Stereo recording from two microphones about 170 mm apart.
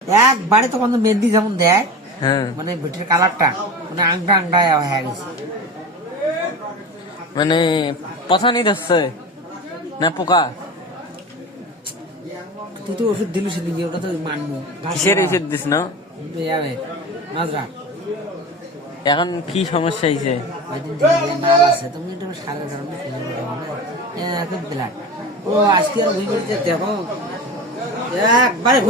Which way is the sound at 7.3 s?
25° left (ahead or behind).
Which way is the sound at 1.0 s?
20° right (ahead or behind).